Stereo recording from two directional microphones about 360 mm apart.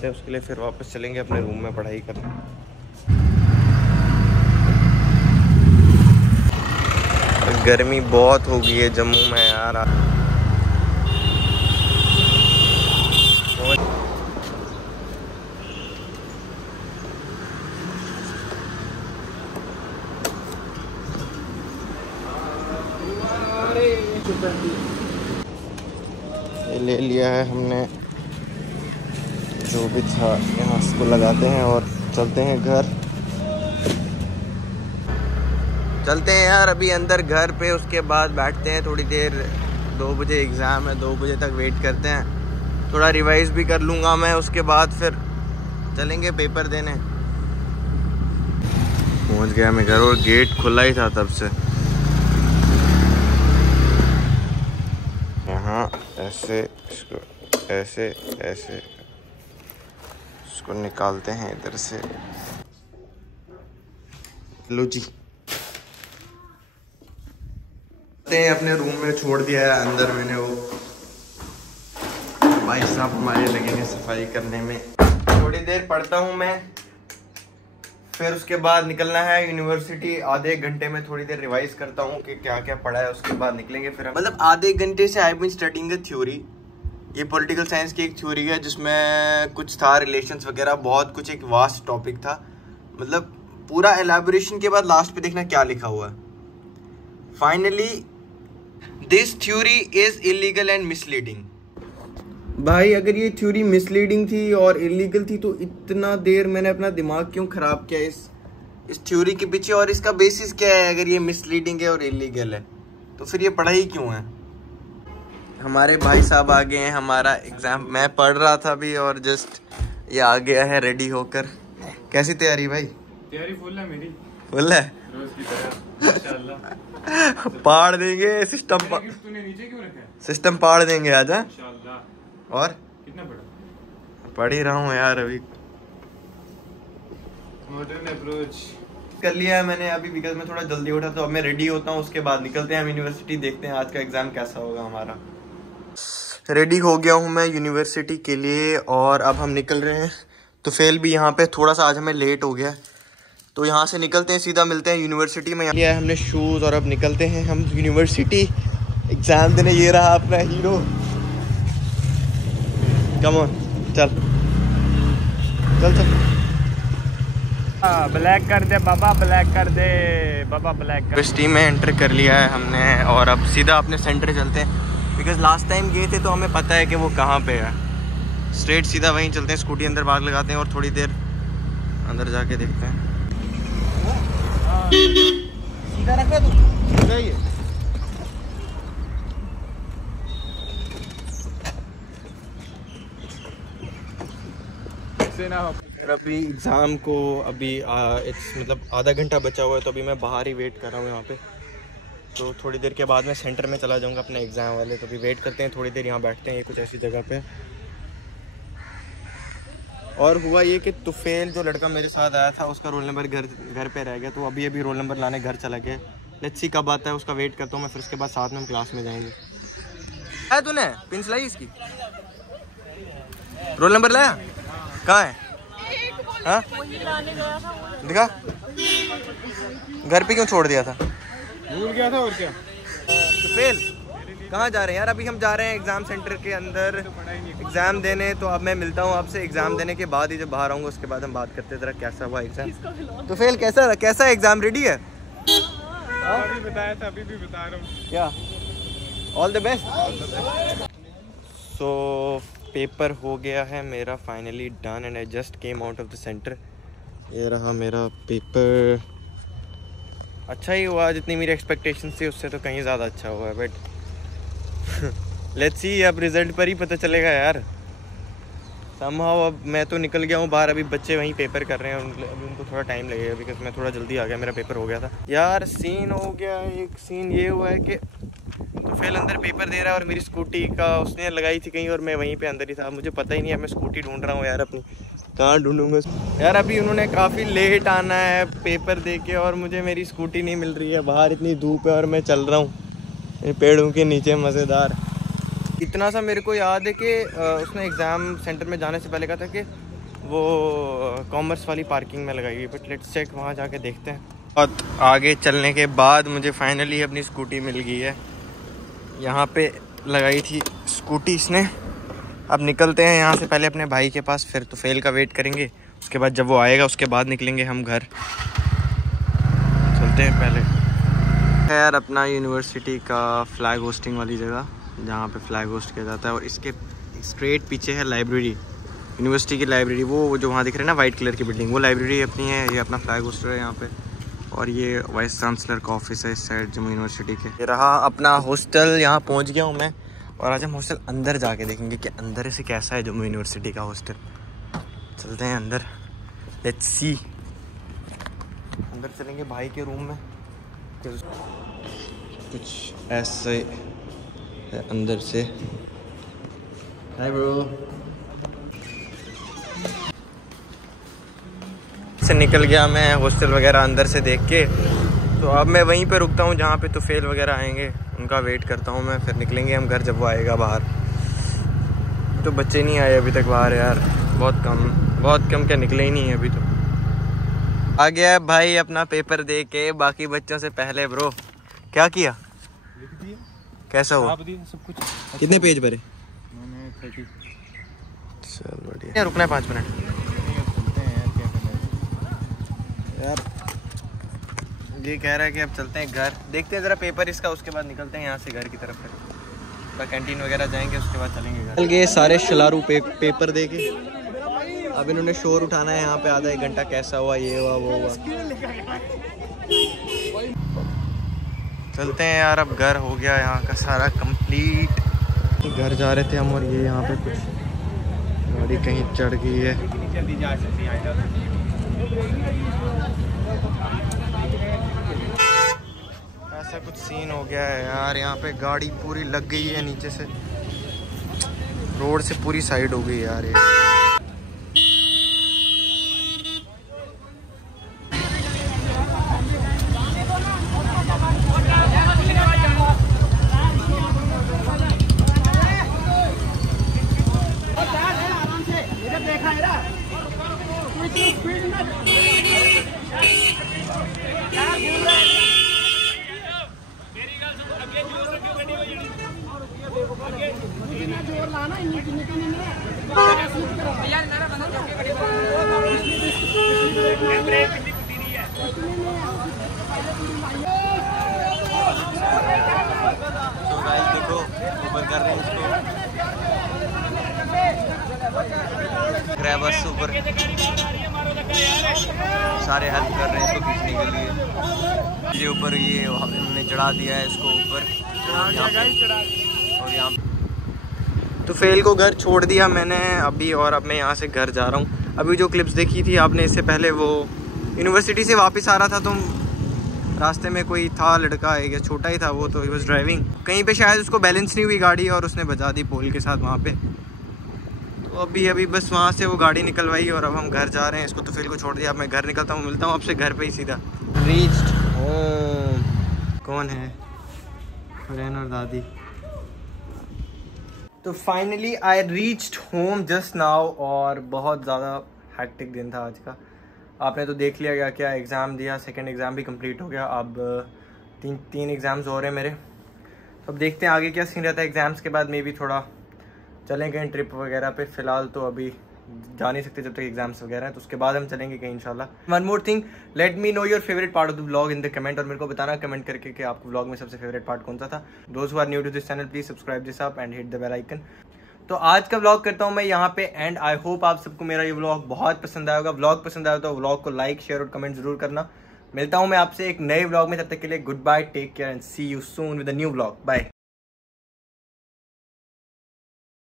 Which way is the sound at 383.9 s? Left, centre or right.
Centre.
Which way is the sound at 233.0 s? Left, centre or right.
Centre.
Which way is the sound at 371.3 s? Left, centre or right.
Centre.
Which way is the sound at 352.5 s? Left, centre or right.
Centre.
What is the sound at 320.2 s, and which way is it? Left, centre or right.
Speech, centre.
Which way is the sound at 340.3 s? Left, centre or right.
Centre.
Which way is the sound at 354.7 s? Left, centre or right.
Centre.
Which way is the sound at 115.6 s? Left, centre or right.
Centre.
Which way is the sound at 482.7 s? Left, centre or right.
Centre.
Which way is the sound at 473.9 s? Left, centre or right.
Centre.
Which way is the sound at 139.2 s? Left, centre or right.
Centre.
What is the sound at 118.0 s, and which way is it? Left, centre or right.
Speech, centre.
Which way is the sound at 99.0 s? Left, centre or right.
Centre.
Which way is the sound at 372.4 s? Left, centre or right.
Centre.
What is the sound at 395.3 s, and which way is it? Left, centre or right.
Speech, centre.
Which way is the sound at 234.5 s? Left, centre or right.
Centre.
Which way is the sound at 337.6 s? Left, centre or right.
Centre.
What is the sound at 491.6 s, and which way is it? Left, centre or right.
Speech, centre.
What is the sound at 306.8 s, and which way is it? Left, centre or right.
Speech, centre.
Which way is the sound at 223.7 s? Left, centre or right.
Centre.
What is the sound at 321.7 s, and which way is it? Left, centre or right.
Speech, centre.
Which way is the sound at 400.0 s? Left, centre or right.
Centre.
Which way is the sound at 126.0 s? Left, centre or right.
Centre.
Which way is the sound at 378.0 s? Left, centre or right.
Centre.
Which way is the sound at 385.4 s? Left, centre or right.
Centre.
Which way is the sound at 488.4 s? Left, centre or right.
Centre.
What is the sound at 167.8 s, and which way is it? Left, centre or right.
Speech, centre.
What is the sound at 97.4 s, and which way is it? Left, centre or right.
Speech, centre.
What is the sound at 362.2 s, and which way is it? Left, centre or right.
Speech, centre.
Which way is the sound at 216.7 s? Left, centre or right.
Right.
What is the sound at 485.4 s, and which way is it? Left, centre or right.
Speech, centre.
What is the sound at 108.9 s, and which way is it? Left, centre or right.
Speech, centre.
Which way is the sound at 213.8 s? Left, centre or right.
Centre.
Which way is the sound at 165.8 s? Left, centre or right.
Centre.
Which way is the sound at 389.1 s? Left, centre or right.
Centre.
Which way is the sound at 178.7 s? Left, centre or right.
Centre.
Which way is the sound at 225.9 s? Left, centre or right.
Right.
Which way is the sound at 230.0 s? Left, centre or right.
Centre.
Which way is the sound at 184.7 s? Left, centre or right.
Centre.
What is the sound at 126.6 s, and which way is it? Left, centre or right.
A man's voice, centre.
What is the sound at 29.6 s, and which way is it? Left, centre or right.
Speech, centre.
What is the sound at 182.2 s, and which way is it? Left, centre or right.
Speech, centre.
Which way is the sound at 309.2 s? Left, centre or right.
Centre.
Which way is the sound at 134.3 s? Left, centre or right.
Centre.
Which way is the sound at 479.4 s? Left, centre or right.
Centre.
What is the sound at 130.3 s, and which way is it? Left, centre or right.
Speech, centre.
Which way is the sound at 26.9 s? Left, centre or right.
Centre.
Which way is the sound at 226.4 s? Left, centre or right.
Centre.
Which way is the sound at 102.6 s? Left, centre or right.
Centre.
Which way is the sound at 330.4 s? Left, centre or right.
Centre.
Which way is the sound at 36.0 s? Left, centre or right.
Centre.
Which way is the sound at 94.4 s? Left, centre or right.
Centre.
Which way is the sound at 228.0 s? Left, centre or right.
Centre.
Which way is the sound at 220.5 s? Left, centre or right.
Centre.